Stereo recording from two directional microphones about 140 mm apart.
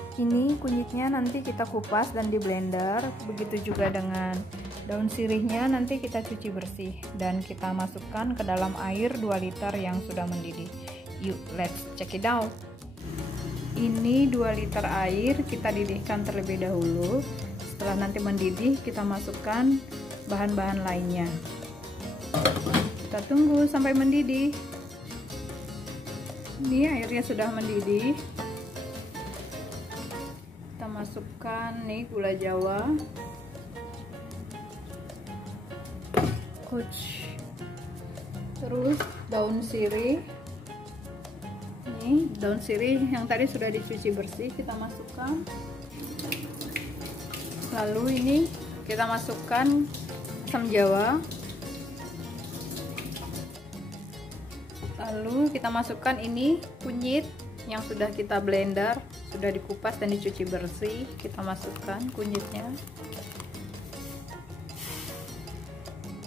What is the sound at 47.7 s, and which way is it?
Speech, centre (ahead or behind).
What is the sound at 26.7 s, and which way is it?
Speech, centre (ahead or behind).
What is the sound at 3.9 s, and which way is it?
Speech, centre (ahead or behind).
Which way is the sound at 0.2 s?
15° left (ahead or behind).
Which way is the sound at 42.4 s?
5° right (ahead or behind).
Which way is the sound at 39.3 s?
30° right (ahead or behind).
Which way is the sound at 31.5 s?
10° right (ahead or behind).